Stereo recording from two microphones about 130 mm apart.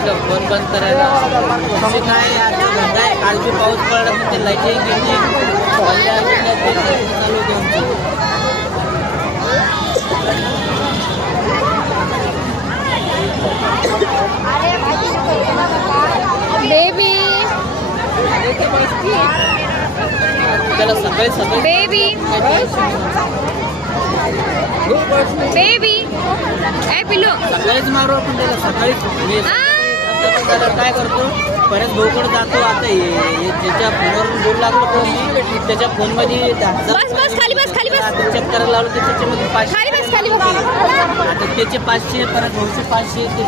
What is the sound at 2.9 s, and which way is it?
Speech, 20° right (ahead or behind).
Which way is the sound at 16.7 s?
25° right (ahead or behind).